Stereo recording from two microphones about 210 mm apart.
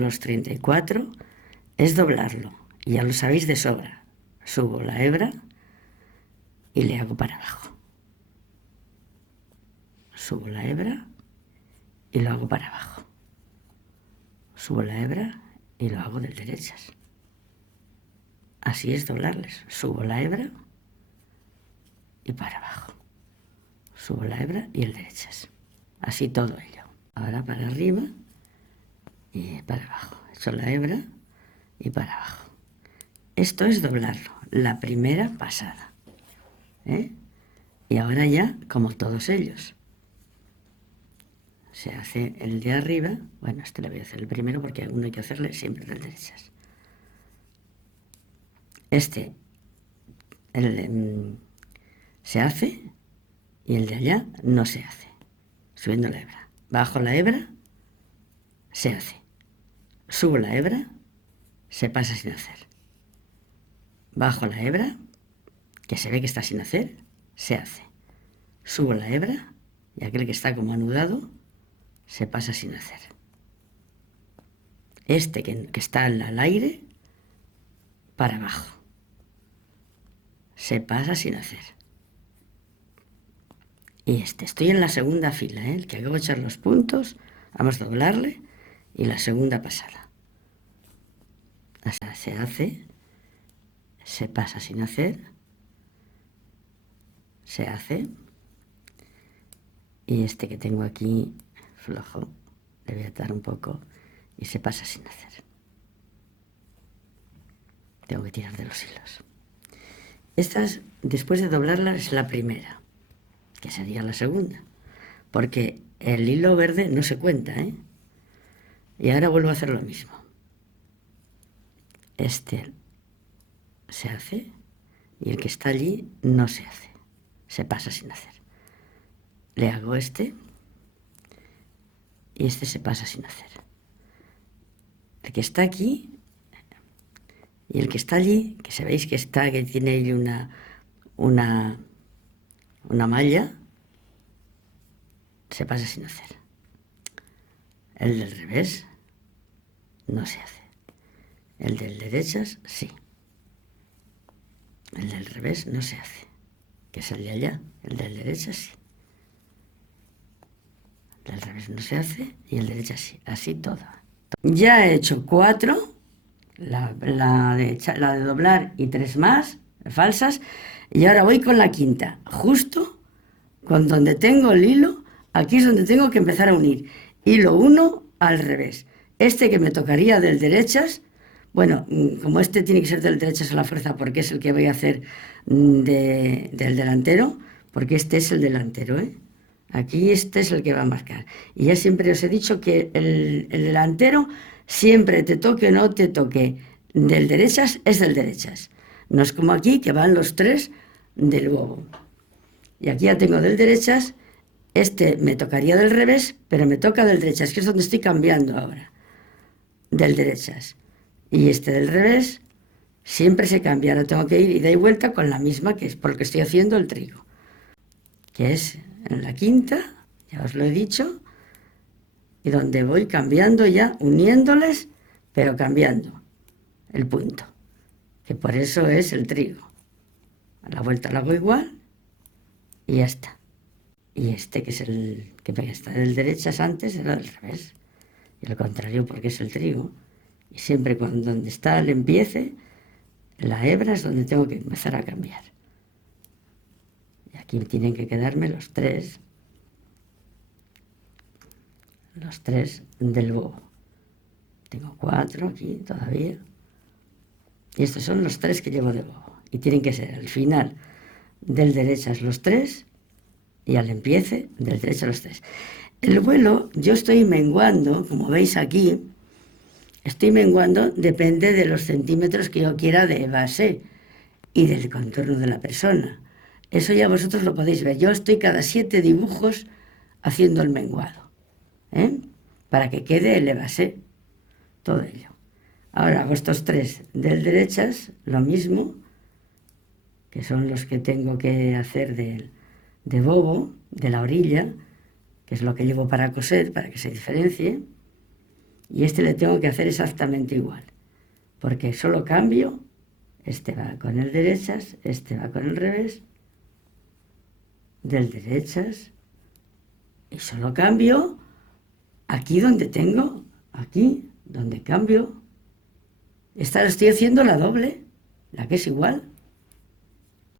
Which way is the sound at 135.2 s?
45° right (ahead or behind).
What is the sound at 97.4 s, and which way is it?
Speech, 45° right (ahead or behind).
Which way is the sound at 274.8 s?
45° right (ahead or behind).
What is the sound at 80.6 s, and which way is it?
Speech, 45° right (ahead or behind).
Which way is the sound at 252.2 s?
45° right (ahead or behind).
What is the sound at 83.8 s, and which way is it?
Speech, 45° right (ahead or behind).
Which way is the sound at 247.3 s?
45° right (ahead or behind).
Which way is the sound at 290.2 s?
40° right (ahead or behind).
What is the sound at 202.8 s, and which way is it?
Speech, 45° right (ahead or behind).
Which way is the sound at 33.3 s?
45° right (ahead or behind).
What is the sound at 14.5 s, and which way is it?
Speech, 45° right (ahead or behind).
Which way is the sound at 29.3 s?
45° right (ahead or behind).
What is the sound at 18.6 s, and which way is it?
Speech, 45° right (ahead or behind).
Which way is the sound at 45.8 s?
45° right (ahead or behind).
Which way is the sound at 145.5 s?
45° right (ahead or behind).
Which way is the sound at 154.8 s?
45° right (ahead or behind).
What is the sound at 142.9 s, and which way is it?
Speech, 45° right (ahead or behind).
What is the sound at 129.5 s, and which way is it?
Speech, 45° right (ahead or behind).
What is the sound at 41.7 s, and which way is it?
Speech, 45° right (ahead or behind).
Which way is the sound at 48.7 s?
45° right (ahead or behind).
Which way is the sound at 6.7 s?
45° right (ahead or behind).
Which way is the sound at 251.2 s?
45° right (ahead or behind).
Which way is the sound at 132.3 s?
45° right (ahead or behind).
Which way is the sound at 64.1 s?
45° right (ahead or behind).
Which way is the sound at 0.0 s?
45° right (ahead or behind).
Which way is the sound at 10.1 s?
45° right (ahead or behind).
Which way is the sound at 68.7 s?
45° right (ahead or behind).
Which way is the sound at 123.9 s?
45° right (ahead or behind).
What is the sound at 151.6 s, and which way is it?
Speech, 45° right (ahead or behind).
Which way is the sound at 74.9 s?
45° right (ahead or behind).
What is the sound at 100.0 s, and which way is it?
Speech, 45° right (ahead or behind).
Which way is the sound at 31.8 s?
45° right (ahead or behind).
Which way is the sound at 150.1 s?
45° right (ahead or behind).